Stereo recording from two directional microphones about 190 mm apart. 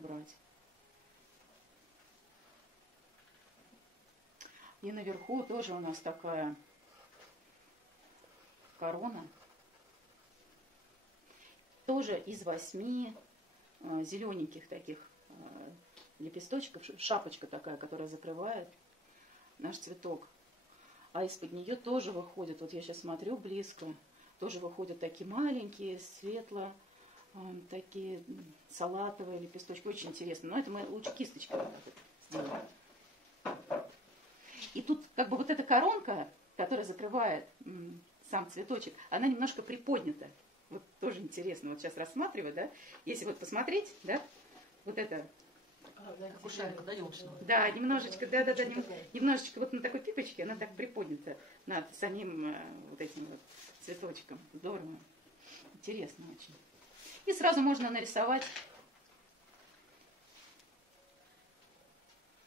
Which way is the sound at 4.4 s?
45° right (ahead or behind).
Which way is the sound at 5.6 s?
45° right (ahead or behind).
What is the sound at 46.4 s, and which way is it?
Speech, 20° right (ahead or behind).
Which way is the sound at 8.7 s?
40° right (ahead or behind).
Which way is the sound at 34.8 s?
40° right (ahead or behind).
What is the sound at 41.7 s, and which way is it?
A man's voice, 45° right (ahead or behind).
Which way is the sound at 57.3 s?
45° right (ahead or behind).